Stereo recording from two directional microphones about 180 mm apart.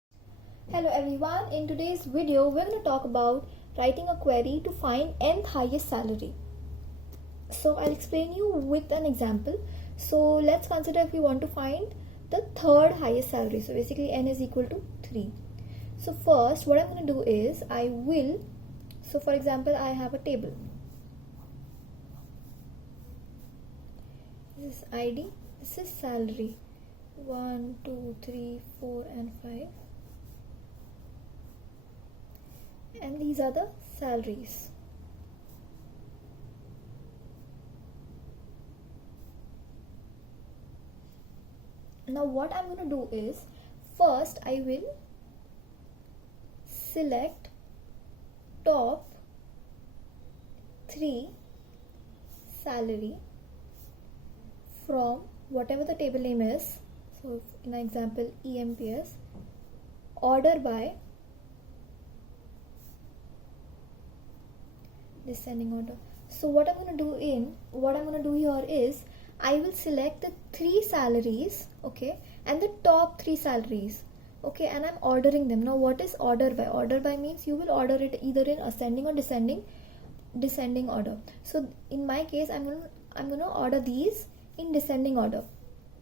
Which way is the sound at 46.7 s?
55° right (ahead or behind).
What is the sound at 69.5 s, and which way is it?
A woman's voice, 50° right (ahead or behind).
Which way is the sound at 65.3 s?
55° right (ahead or behind).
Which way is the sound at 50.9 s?
55° right (ahead or behind).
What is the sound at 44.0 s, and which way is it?
A woman's voice, 55° right (ahead or behind).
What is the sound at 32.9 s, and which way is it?
A woman's voice, 50° right (ahead or behind).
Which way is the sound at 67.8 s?
25° right (ahead or behind).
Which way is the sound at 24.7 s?
55° right (ahead or behind).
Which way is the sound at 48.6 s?
55° right (ahead or behind).